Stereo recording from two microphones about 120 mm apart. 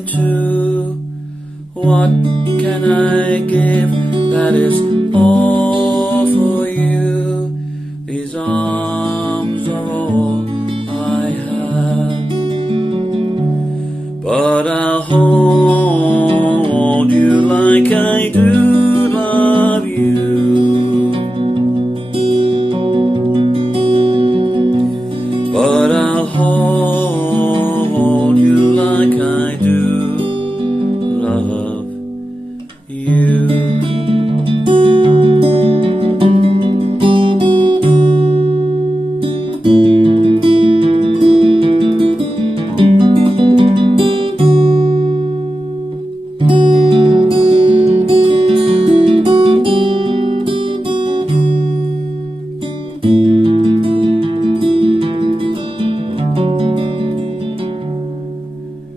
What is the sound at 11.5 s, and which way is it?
Music, 10° left (ahead or behind).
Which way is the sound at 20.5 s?
40° right (ahead or behind).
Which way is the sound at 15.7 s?
10° left (ahead or behind).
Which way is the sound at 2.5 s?
10° left (ahead or behind).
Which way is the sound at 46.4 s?
45° right (ahead or behind).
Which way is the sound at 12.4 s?
45° right (ahead or behind).